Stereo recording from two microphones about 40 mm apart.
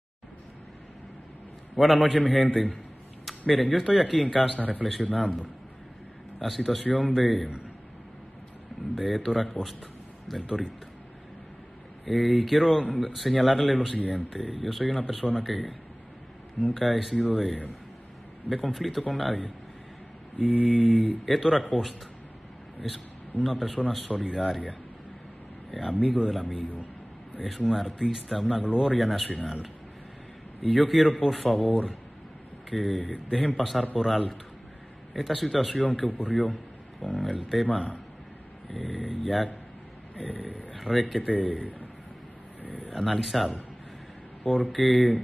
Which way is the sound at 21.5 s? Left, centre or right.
Centre.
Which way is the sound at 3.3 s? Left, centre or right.
Centre.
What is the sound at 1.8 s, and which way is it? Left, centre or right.
Speech, centre.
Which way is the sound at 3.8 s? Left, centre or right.
Centre.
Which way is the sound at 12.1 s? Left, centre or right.
Centre.